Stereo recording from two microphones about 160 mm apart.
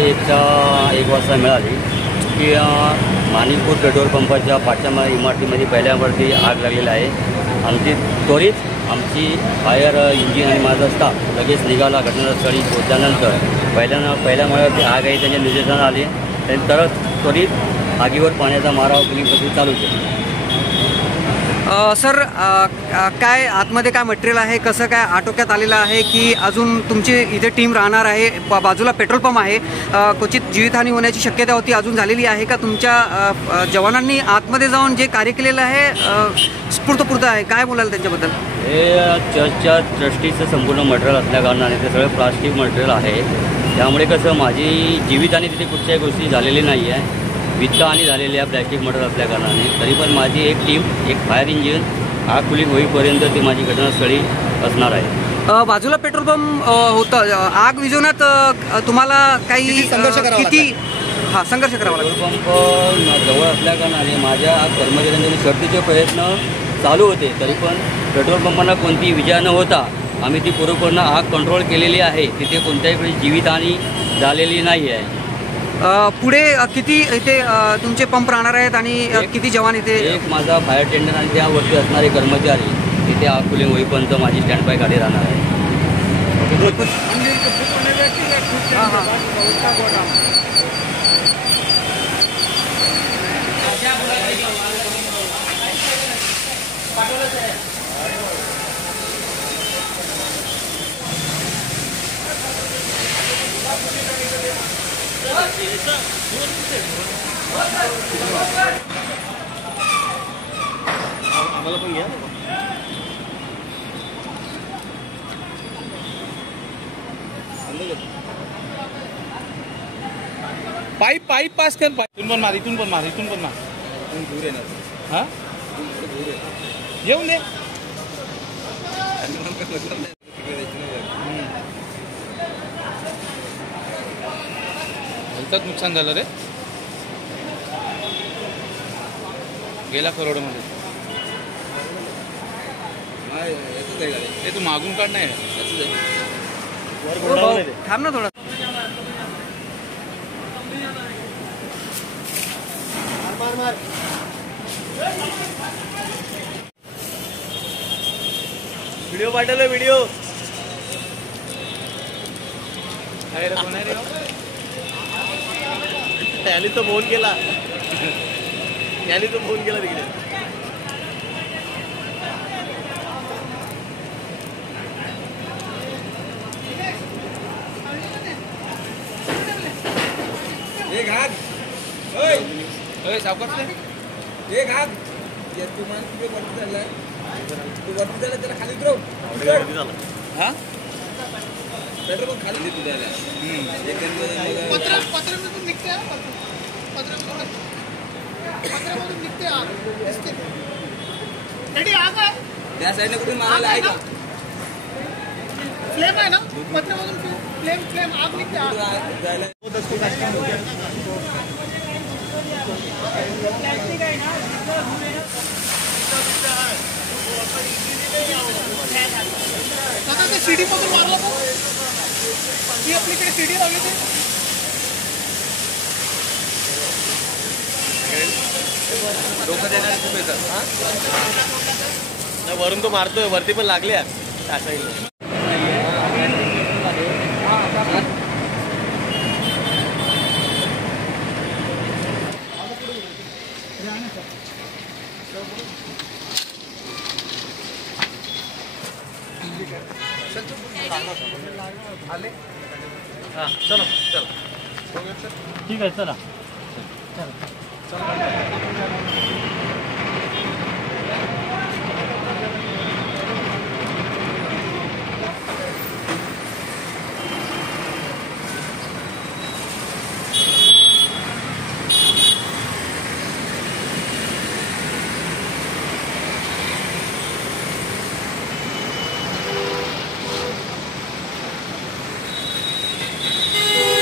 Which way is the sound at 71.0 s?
Centre (ahead or behind).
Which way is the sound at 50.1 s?
Centre (ahead or behind).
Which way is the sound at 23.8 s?
Centre (ahead or behind).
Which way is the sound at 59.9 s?
90° right.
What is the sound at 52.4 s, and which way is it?
Speech, centre (ahead or behind).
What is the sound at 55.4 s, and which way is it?
Speech, 5° left (ahead or behind).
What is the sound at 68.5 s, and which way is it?
Speech, 5° right (ahead or behind).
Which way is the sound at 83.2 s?
Centre (ahead or behind).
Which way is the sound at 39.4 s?
Centre (ahead or behind).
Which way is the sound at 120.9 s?
80° right.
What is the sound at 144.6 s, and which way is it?
Speech, 45° right (ahead or behind).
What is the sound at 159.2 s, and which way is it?
Speech, 10° right (ahead or behind).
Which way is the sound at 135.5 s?
50° right (ahead or behind).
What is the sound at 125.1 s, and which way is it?
Speech, 55° right (ahead or behind).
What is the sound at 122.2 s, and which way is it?
Speech, 50° right (ahead or behind).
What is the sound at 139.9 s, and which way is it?
Speech, 45° right (ahead or behind).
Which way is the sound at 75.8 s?
5° left (ahead or behind).